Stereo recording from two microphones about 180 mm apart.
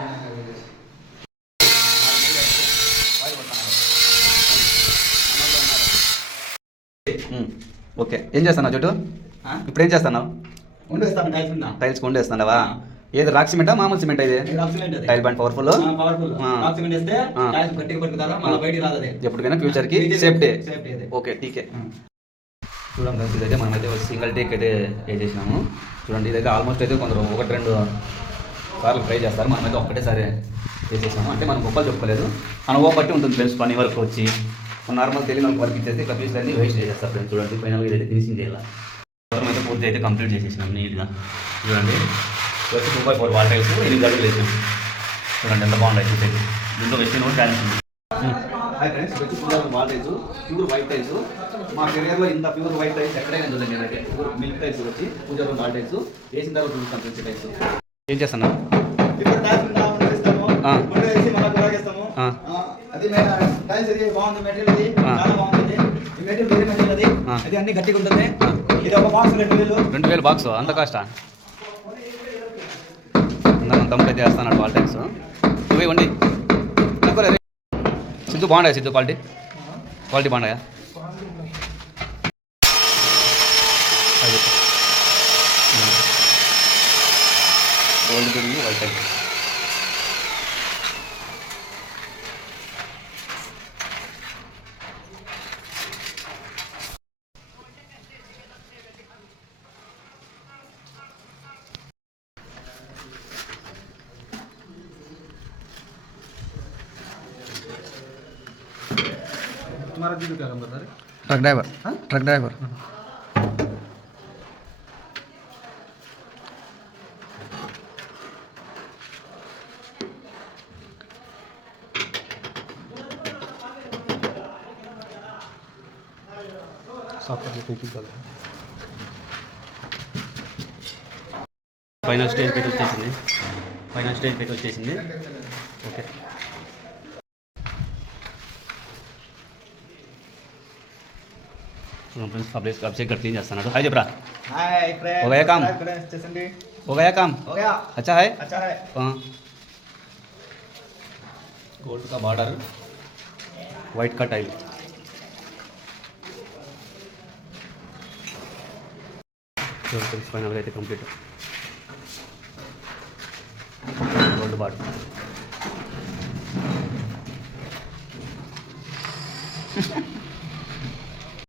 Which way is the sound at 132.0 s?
Centre (ahead or behind).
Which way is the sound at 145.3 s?
Centre (ahead or behind).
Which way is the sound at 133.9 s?
15° right (ahead or behind).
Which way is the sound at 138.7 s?
70° right (ahead or behind).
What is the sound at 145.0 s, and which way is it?
A man's voice, 10° left (ahead or behind).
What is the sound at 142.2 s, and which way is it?
Speech, 5° right (ahead or behind).